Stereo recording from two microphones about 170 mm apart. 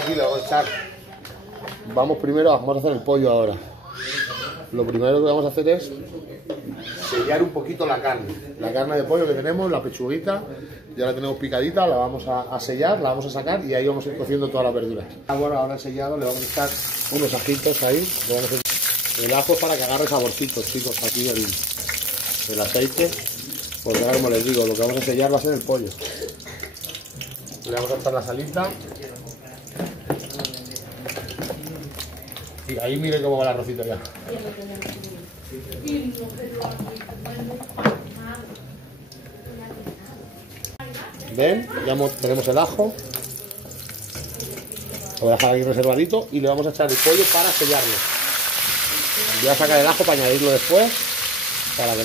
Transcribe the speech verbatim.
Aquí le vamos a echar. Vamos primero, vamos a hacer el pollo ahora. Lo primero que vamos a hacer es sellar un poquito la carne. La carne de pollo que tenemos, la pechuguita, ya la tenemos picadita, la vamos a, a sellar, la vamos a sacar y ahí vamos a ir cociendo todas las verduras. Bueno, ahora sellado le vamos a echar unos ajitos ahí. Le vamos a echar el ajo para que agarre saborcitos, chicos, aquí el, el aceite. Porque ahora, como les digo, lo que vamos a sellar va a ser el pollo. Le vamos a echar la salita. Y ahí mire cómo va el arrocito ya. ¿Ven? Ya tenemos el ajo. Lo voy a dejar aquí reservadito y le vamos a echar el pollo para sellarlo. Voy a sacar el ajo para añadirlo después. Para que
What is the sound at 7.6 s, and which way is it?
Speech, 5° right (ahead or behind).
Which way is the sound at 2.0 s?
25° right (ahead or behind).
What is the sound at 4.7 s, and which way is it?
Speech, 35° right (ahead or behind).